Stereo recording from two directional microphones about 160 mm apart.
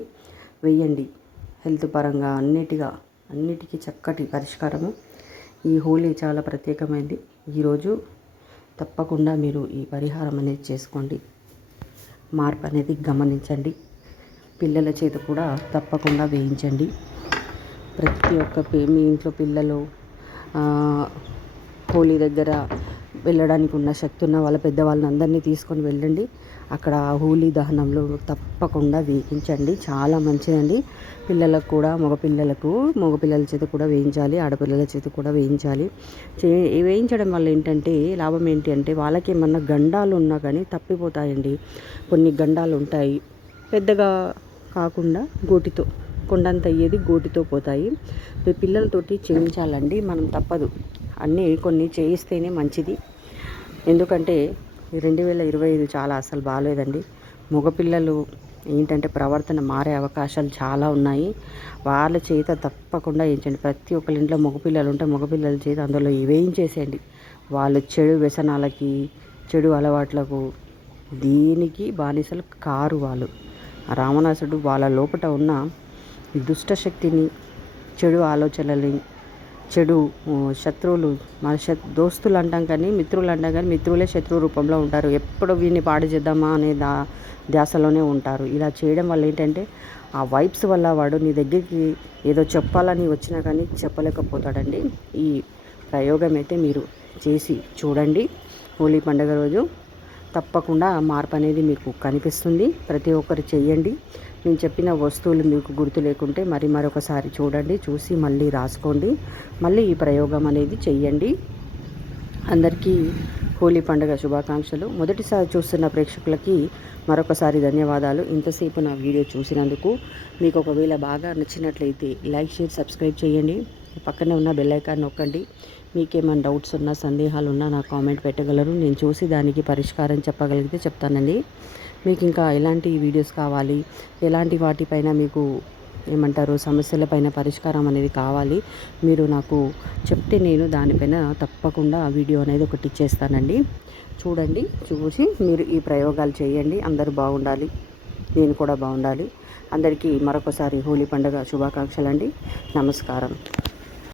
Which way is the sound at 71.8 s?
5° left (ahead or behind).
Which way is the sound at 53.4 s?
Centre (ahead or behind).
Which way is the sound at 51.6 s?
15° left (ahead or behind).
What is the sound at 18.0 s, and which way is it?
Speech, 30° left (ahead or behind).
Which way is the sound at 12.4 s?
15° left (ahead or behind).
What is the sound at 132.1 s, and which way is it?
Speech, 30° left (ahead or behind).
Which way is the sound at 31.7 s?
10° left (ahead or behind).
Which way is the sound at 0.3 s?
20° left (ahead or behind).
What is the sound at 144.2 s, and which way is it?
Speech, 30° left (ahead or behind).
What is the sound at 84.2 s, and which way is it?
Speech, centre (ahead or behind).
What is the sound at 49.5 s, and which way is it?
Speech, 35° left (ahead or behind).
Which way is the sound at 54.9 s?
20° left (ahead or behind).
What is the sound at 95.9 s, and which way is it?
Speech, 10° left (ahead or behind).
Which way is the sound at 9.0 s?
5° left (ahead or behind).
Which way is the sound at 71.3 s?
20° left (ahead or behind).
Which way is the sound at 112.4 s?
5° left (ahead or behind).